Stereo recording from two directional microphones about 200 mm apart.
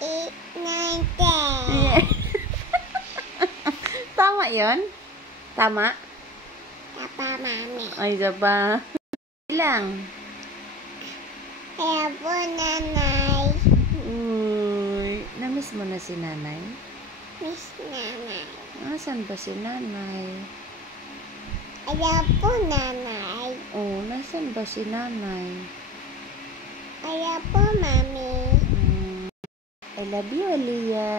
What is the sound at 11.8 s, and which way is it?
Child singing, 15° right (ahead or behind).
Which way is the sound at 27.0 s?
15° right (ahead or behind).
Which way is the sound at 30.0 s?
15° right (ahead or behind).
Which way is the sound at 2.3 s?
10° right (ahead or behind).